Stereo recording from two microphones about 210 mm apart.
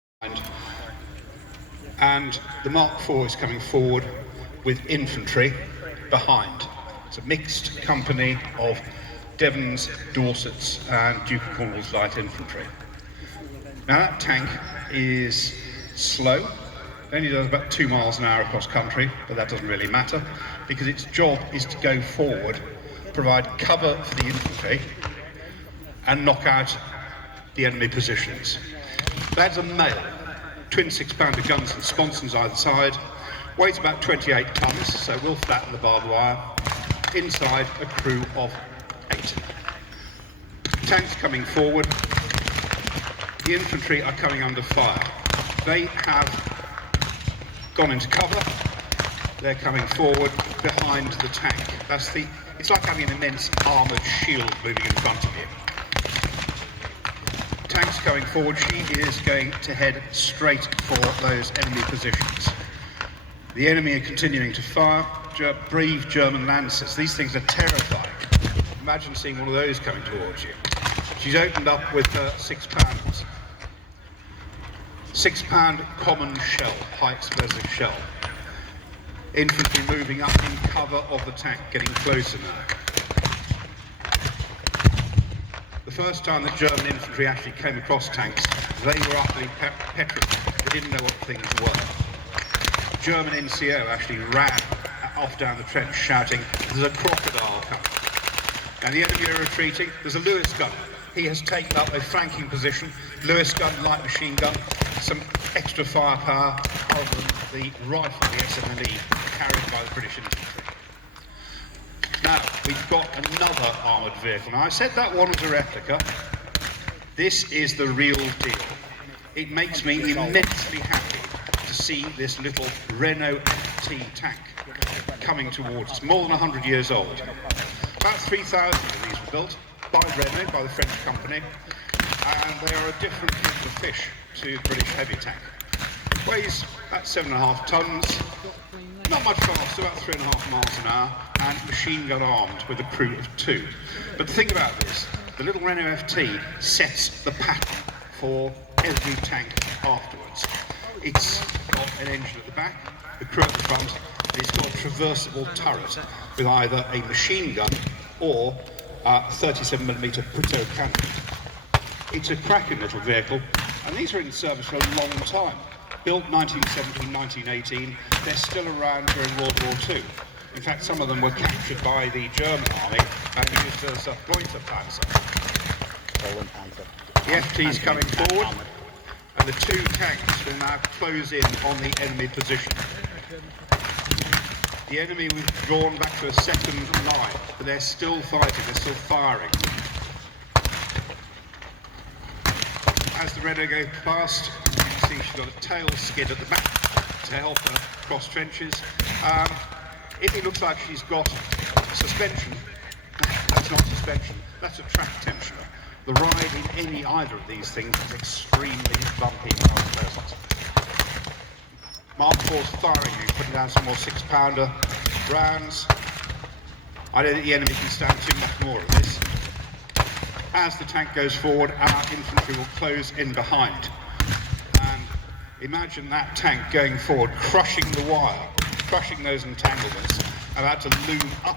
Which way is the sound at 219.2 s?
10° left (ahead or behind).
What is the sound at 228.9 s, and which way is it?
A man's voice, 45° right (ahead or behind).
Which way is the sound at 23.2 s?
45° right (ahead or behind).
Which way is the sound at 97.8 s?
10° left (ahead or behind).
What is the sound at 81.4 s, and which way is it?
A man's voice, 50° right (ahead or behind).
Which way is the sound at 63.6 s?
50° right (ahead or behind).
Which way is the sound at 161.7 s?
Centre (ahead or behind).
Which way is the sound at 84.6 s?
10° right (ahead or behind).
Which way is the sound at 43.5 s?
50° right (ahead or behind).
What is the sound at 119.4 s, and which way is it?
Speech, 45° right (ahead or behind).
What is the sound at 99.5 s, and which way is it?
Speech, 50° right (ahead or behind).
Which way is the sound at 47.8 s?
50° right (ahead or behind).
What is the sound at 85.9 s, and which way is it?
A man's voice, 50° right (ahead or behind).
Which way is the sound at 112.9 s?
50° right (ahead or behind).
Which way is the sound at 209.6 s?
15° right (ahead or behind).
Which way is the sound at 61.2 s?
90° right.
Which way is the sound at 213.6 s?
45° right (ahead or behind).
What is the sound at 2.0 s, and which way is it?
A man's voice, 40° right (ahead or behind).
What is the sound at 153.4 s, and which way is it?
Speech, 50° right (ahead or behind).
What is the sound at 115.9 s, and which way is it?
Speech, 50° right (ahead or behind).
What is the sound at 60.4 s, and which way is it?
Speech, 70° right (ahead or behind).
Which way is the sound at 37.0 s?
50° right (ahead or behind).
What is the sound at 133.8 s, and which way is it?
Speech, 50° right (ahead or behind).